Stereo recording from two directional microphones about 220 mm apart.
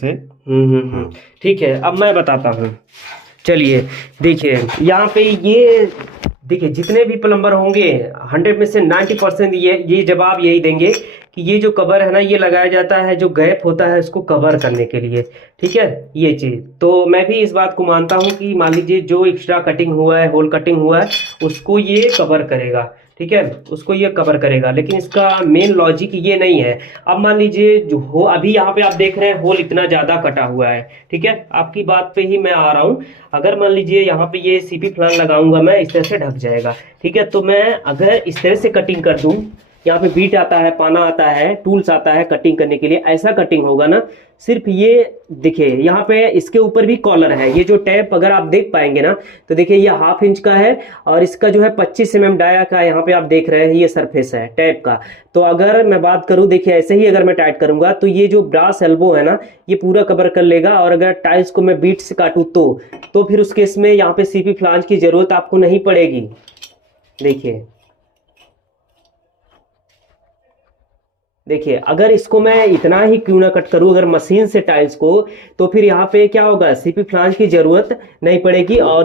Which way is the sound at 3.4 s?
55° right (ahead or behind).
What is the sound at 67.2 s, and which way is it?
Speech, 45° right (ahead or behind).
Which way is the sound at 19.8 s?
50° right (ahead or behind).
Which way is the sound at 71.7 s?
45° right (ahead or behind).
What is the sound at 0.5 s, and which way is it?
Mantra, centre (ahead or behind).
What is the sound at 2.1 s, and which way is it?
A man's voice, 40° right (ahead or behind).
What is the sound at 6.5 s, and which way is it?
A man's voice, 50° right (ahead or behind).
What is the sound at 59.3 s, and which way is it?
Speech, 50° right (ahead or behind).